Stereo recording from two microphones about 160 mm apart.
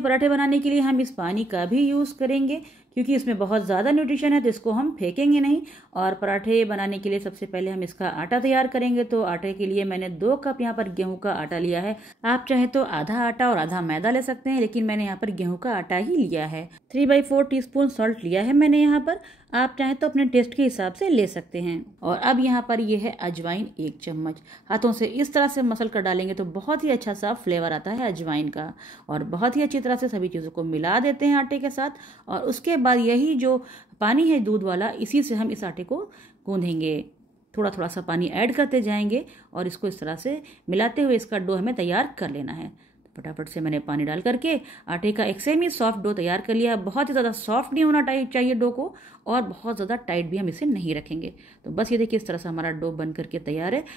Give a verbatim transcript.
पराठे बनाने के लिए हम इस पानी का भी यूज़ करेंगे क्योंकि इसमें बहुत ज़्यादा न्यूट्रिशन है, तो इसको हम फेंकेंगे नहीं। और पराठे बनाने के लिए सबसे पहले हम इसका आटा तैयार करेंगे। तो आटे के लिए मैंने दो कप यहाँ पर गेहूं का आटा लिया है। आप चाहे तो आधा आटा और आधा मैदा ले सकते हैं, लेकिन मैंने यहाँ पर गेहूं का आटा ही लिया है। Three by four tea spoon salt लिया है मैंने यहाँ पर, आप चाहे तो अपने टेस्ट के हिसाब से ले सकते हैं। और अब यहाँ पर ये है अजवाइन एक चम्मच। हाथों से इस तरह से मसल कर डालेंगे तो बहुत ही अच्छा सा फ्लेवर आता है अजवाइन का। और बहुत ही अच्छी तरह से सभी चीज़ों को मिला देते हैं आटे के साथ। और उसके बाद यही जो पानी है दूध वाला, इसी से हम इस आटे को गूंदेंगे। थोड़ा थोड़ा सा पानी ऐड करते जाएंगे और इसको इस तरह से मिलाते हुए इसका डो हमें तैयार कर लेना है। फटाफट से मैंने पानी डाल करके आटे का एक सेमी सॉफ्ट डो तैयार कर लिया। बहुत ही ज़्यादा सॉफ्ट नहीं होना चाहिए डो को, और बहुत ज़्यादा टाइट भी हम इसे नहीं रखेंगे। तो बस ये देखिए इस तरह से हमारा डो बन करके तैयार है।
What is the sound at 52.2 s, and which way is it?
A woman's voice, 10° right (ahead or behind).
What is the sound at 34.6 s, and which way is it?
A woman's voice, 10° right (ahead or behind).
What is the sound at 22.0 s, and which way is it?
A woman's voice, 20° right (ahead or behind).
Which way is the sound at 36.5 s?
10° right (ahead or behind).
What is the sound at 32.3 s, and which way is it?
Speech, 25° right (ahead or behind).